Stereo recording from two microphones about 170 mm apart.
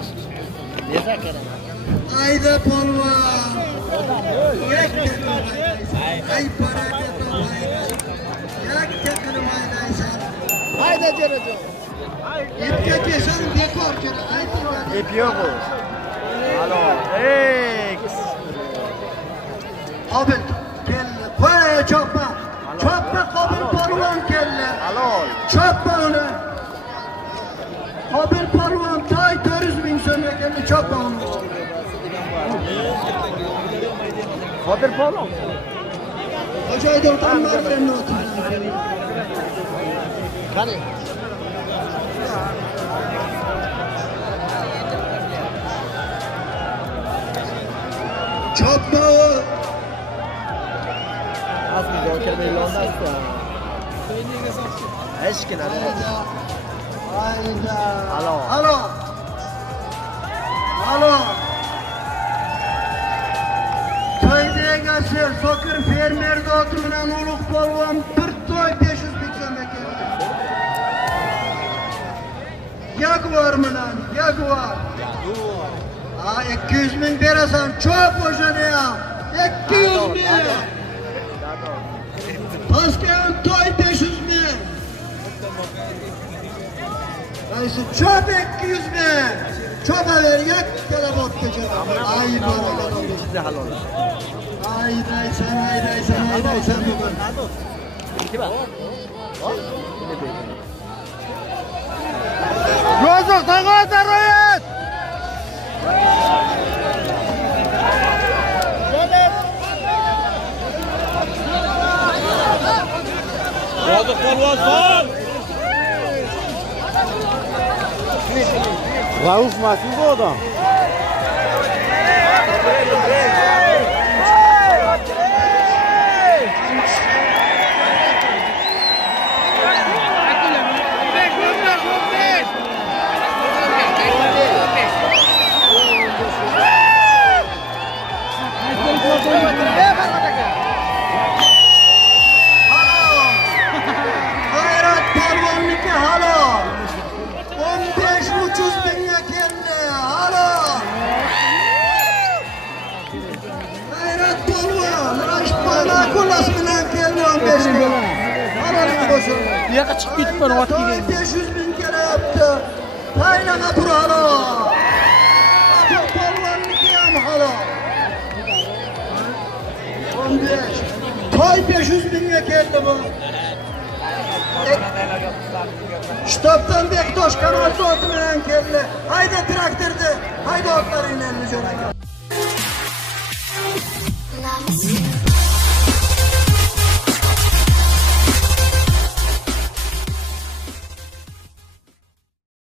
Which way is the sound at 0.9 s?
55° right (ahead or behind).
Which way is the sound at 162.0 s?
15° left (ahead or behind).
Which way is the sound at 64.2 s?
10° left (ahead or behind).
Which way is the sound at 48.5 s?
60° left (ahead or behind).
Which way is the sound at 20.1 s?
5° left (ahead or behind).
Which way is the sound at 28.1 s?
15° left (ahead or behind).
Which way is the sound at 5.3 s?
40° right (ahead or behind).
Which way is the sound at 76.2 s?
5° left (ahead or behind).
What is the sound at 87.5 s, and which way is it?
A man's voice, 25° left (ahead or behind).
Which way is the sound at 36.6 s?
45° left (ahead or behind).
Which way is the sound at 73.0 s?
5° left (ahead or behind).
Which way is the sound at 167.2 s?
5° left (ahead or behind).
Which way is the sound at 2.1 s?
65° left (ahead or behind).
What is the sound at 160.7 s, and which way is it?
Speech, 5° left (ahead or behind).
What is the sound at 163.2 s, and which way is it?
A man's voice, 10° left (ahead or behind).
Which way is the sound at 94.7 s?
30° left (ahead or behind).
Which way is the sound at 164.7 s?
65° left (ahead or behind).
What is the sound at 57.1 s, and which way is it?
Speech, 20° left (ahead or behind).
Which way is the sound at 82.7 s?
35° left (ahead or behind).